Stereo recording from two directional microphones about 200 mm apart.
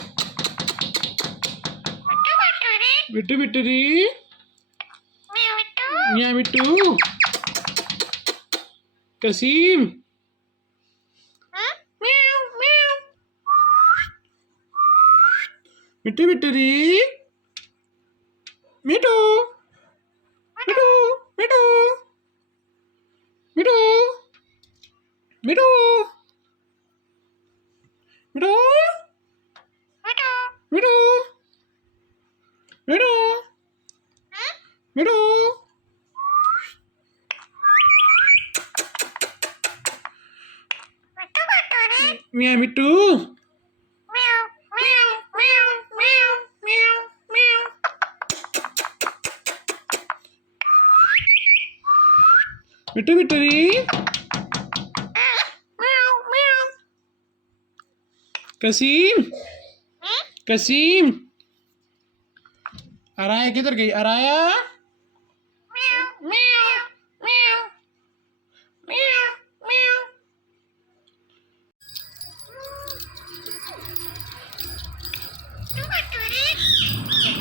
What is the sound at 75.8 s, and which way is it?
Children playing, centre (ahead or behind).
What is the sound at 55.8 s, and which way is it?
Meow, 45° right (ahead or behind).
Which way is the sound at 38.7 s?
35° right (ahead or behind).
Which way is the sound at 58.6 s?
40° right (ahead or behind).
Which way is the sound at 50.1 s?
10° left (ahead or behind).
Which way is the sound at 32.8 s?
35° right (ahead or behind).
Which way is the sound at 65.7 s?
5° right (ahead or behind).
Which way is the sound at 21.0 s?
55° right (ahead or behind).